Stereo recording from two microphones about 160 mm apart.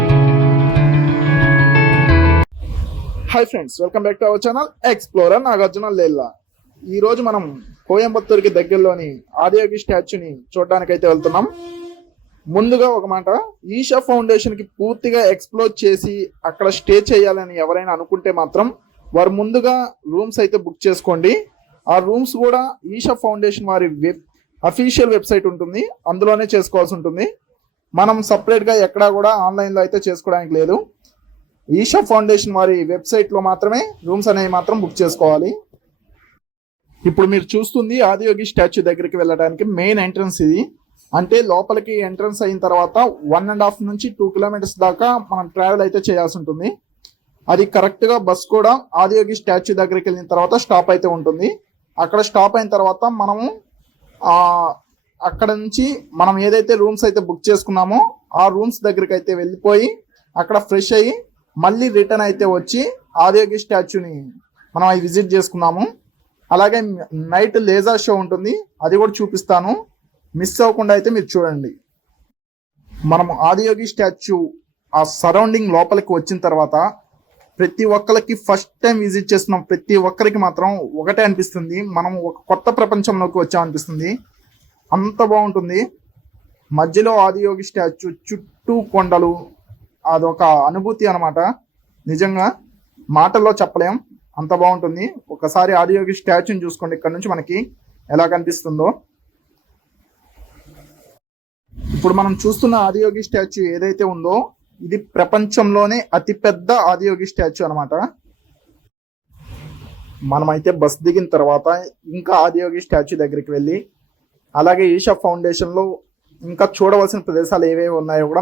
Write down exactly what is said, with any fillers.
Hi friends, welcome back to our channel explorer Nagarjuna లేల్లా. ఈ రోజు మనం కోయంబత్తూరుకి దగ్గరలోని ఆదియోగి స్టాచ్యూని చూడడానికి అయితే వెళ్తున్నాం. ముందుగా ఒక మాట, ఈషా ఫౌండేషన్ కి పూర్తిగా ఎక్స్ప్లోర్ చేసి అక్కడ స్టే చేయాలని ఎవరైనా అనుకుంటే మాత్రం వారు ముందుగా రూమ్స్ అయితే బుక్ చేసుకోండి. ఆ రూమ్స్ కూడా ఈషా ఫౌండేషన్ వారి వెబ్ అఫీషియల్ వెబ్సైట్ ఉంటుంది, అందులోనే చేసుకోవాల్సి ఉంటుంది. మనం సపరేట్గా ఎక్కడా కూడా ఆన్లైన్లో అయితే చేసుకోవడానికి లేదు. ఈషా ఫౌండేషన్ వారి వెబ్సైట్లో మాత్రమే రూమ్స్ అనేవి మాత్రం బుక్ చేసుకోవాలి. ఇప్పుడు మీరు చూస్తుంది ఆదియోగి స్టాచ్యూ దగ్గరికి వెళ్ళడానికి మెయిన్ ఎంట్రన్స్ ఇది. అంటే లోపలికి ఎంట్రన్స్ అయిన తర్వాత వన్ అండ్ హాఫ్ నుంచి టూ కిలోమీటర్స్ దాకా మనం ట్రావెల్ అయితే చేయాల్సి ఉంటుంది. అది కరెక్ట్గా బస్ కూడా ఆదియోగి స్టాచ్యూ దగ్గరికి వెళ్ళిన తర్వాత స్టాప్ అయితే ఉంటుంది. అక్కడ స్టాప్ అయిన తర్వాత మనము అక్కడ నుంచి మనం ఏదైతే రూమ్స్ అయితే బుక్ చేసుకున్నామో ఆ రూమ్స్ దగ్గరికి అయితే వెళ్ళిపోయి అక్కడ ఫ్రెష్ అయ్యి మళ్ళీ రిటర్న్ అయితే వచ్చి ఆదియోగి స్టాచ్యూని మనం అవి విజిట్ చేసుకున్నాము. అలాగే నైట్ లేజర్ షో ఉంటుంది, అది కూడా చూపిస్తాను, మిస్ అవ్వకుండా అయితే మీరు చూడండి. మనం ఆదియోగి స్టాచ్యూ ఆ సరౌండింగ్ లోపలికి వచ్చిన తర్వాత ప్రతి ఒక్కరికి ఫస్ట్ టైం విజిట్ చేస్తున్నాం ప్రతి ఒక్కరికి మాత్రం ఒకటే అనిపిస్తుంది, మనం ఒక కొత్త ప్రపంచంలోకి వచ్చామనిపిస్తుంది. అంత బాగుంటుంది. మధ్యలో ఆదియోగి స్టాచ్యూ, చుట్టూ కొండలు, అదొక అనుభూతి అనమాట. నిజంగా మాటల్లో చెప్పలేం, అంత బాగుంటుంది. ఒకసారి ఆదియోగి స్టాచ్యూని చూసుకోండి, ఇక్కడ నుంచి మనకి ఎలా కనిపిస్తుందో. ఇప్పుడు మనం చూస్తున్న ఆదియోగి స్టాచ్యూ ఏదైతే ఉందో ఇది ప్రపంచంలోనే అతిపెద్ద ఆదియోగి స్టాచ్యూ అనమాట. మనమైతే బస్ దిగిన తర్వాత ఇంకా ఆదియోగి స్టాచ్యూ దగ్గరికి వెళ్ళి అలాగే ఈషా ఫౌండేషన్లో ఇంకా చూడవలసిన ప్రదేశాలు ఏవేవి ఉన్నాయో కూడా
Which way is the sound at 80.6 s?
Centre (ahead or behind).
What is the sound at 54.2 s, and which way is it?
Speech, 25° right (ahead or behind).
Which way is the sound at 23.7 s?
35° right (ahead or behind).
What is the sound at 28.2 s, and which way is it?
Speech, 25° right (ahead or behind).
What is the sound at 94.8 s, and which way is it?
Speech, 15° right (ahead or behind).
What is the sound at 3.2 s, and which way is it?
A man's voice, 35° right (ahead or behind).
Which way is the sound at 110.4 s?
15° right (ahead or behind).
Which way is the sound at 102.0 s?
30° right (ahead or behind).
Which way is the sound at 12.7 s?
35° right (ahead or behind).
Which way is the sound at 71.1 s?
20° right (ahead or behind).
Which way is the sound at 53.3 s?
5° right (ahead or behind).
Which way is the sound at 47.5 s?
30° right (ahead or behind).